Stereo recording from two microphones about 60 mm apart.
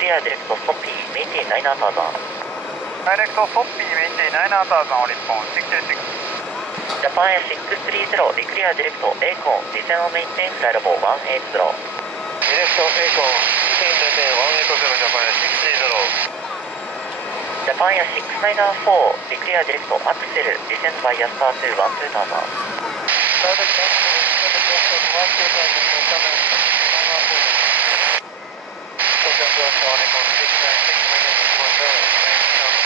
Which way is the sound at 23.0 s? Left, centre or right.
Right.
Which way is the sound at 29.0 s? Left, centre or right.
Right.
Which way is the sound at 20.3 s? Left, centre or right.
Right.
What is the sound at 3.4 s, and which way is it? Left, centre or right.
Speech, right.